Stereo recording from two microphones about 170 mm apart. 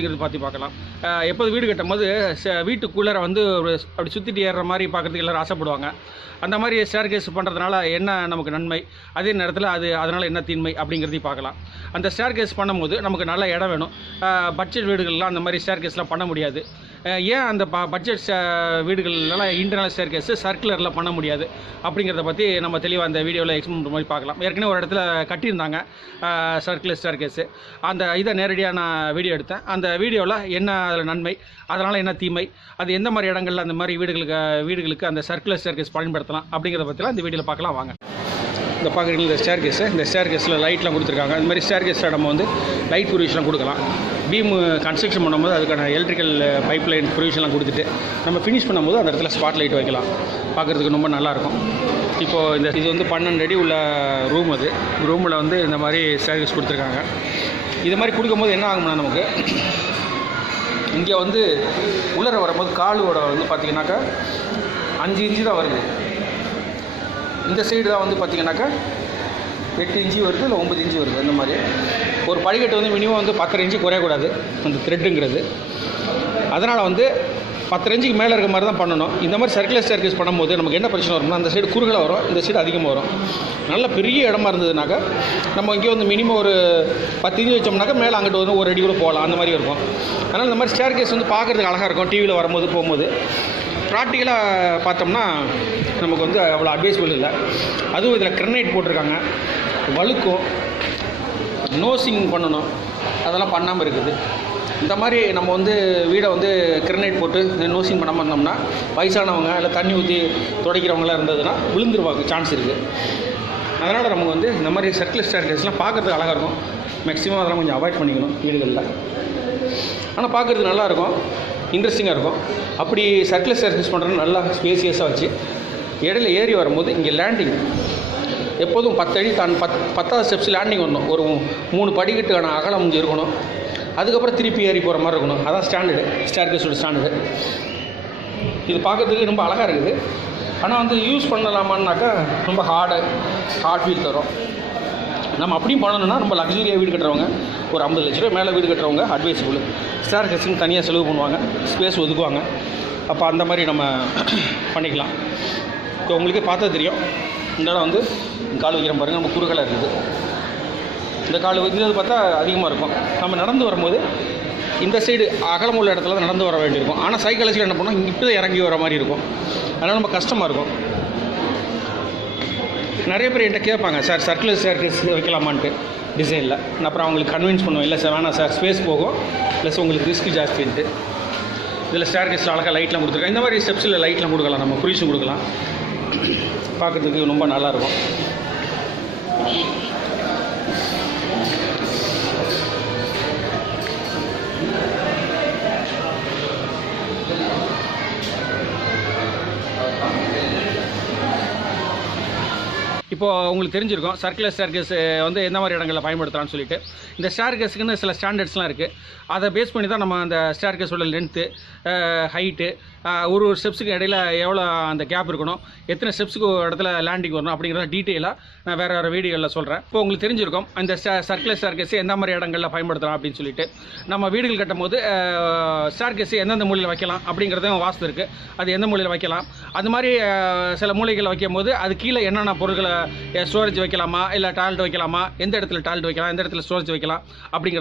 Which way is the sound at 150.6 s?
5° right (ahead or behind).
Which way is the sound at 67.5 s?
5° right (ahead or behind).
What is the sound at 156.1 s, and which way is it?
A man's voice, centre (ahead or behind).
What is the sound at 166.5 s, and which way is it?
A man's voice, centre (ahead or behind).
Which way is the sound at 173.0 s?
5° right (ahead or behind).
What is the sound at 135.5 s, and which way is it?
Speech, 5° right (ahead or behind).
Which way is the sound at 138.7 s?
5° right (ahead or behind).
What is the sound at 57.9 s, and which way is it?
Speech, 5° left (ahead or behind).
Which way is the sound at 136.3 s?
35° right (ahead or behind).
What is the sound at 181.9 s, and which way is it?
A man's voice, 5° right (ahead or behind).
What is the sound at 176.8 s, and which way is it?
A man's voice, centre (ahead or behind).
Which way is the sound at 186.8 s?
10° right (ahead or behind).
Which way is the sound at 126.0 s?
10° right (ahead or behind).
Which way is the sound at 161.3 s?
Centre (ahead or behind).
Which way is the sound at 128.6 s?
Centre (ahead or behind).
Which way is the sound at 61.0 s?
5° left (ahead or behind).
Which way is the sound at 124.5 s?
5° left (ahead or behind).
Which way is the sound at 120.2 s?
5° right (ahead or behind).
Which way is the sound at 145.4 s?
Centre (ahead or behind).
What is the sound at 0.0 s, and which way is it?
A man's voice, centre (ahead or behind).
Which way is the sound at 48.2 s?
10° left (ahead or behind).